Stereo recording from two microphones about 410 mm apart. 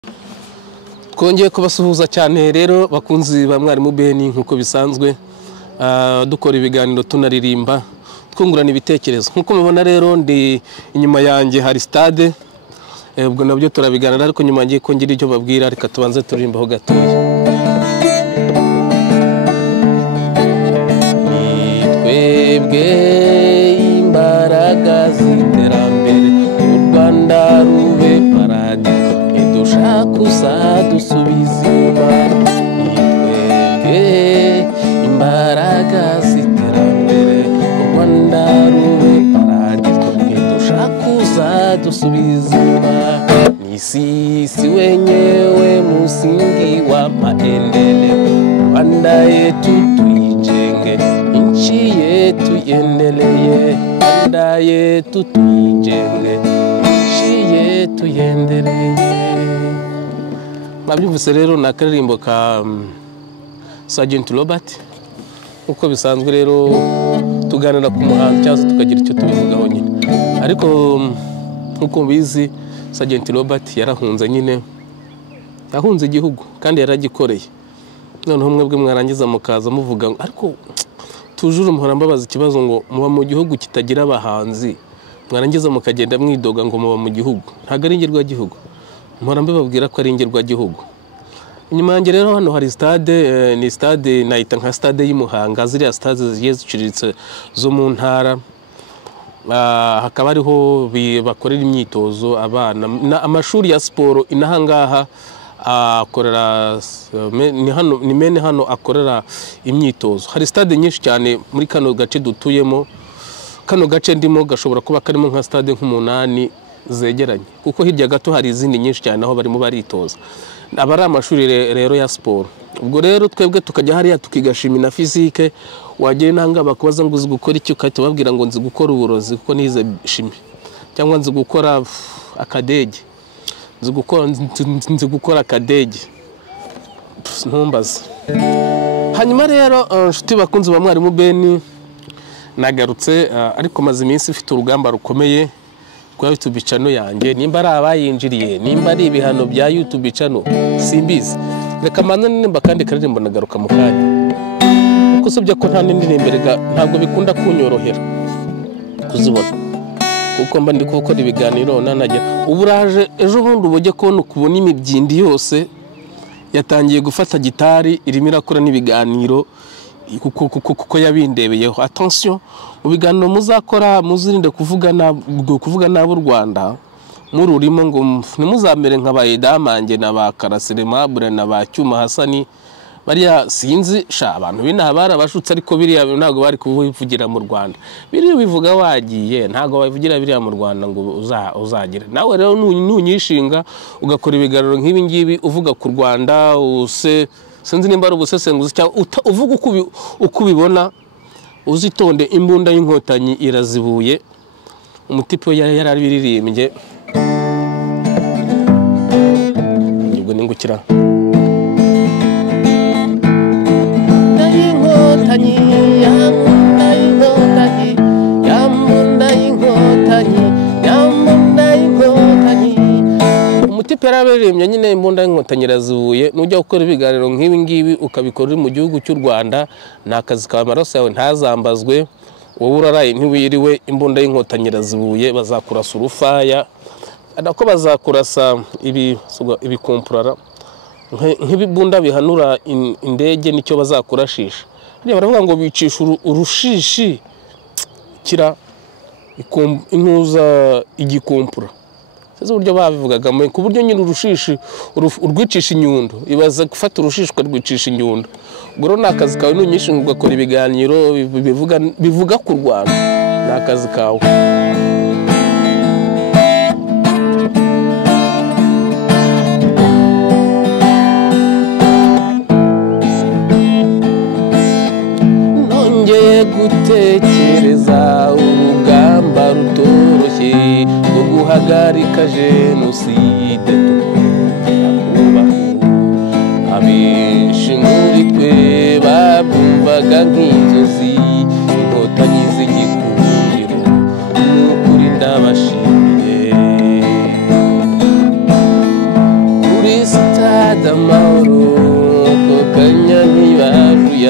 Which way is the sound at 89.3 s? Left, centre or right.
Right.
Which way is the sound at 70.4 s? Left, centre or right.
Right.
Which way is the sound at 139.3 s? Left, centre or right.
Right.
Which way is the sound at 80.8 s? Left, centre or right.
Right.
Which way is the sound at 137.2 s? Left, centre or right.
Right.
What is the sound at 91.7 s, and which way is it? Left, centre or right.
Speech, right.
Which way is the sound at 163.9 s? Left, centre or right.
Right.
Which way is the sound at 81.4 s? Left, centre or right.
Right.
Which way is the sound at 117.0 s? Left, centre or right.
Right.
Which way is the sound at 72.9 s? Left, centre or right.
Right.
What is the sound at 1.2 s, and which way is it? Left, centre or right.
A man's voice, right.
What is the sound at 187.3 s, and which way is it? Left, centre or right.
Speech, right.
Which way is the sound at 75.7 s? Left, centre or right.
Right.